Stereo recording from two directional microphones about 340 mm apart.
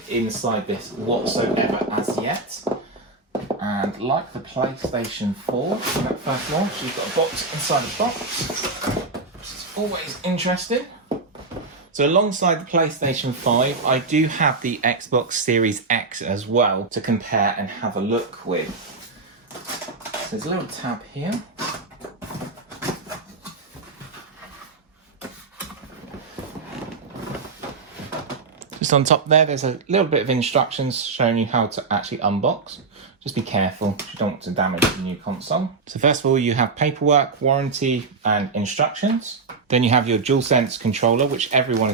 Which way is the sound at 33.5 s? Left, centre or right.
Centre.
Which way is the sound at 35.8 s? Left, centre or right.
Right.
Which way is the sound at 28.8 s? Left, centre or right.
Right.